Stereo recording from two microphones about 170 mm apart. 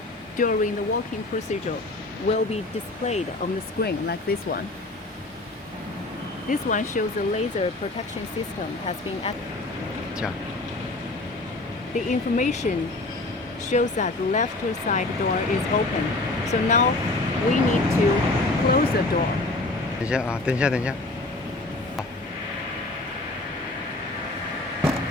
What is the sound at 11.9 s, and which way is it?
Speech, 45° left (ahead or behind).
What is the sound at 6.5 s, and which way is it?
Speech, 50° left (ahead or behind).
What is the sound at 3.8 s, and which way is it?
Speech, 70° left (ahead or behind).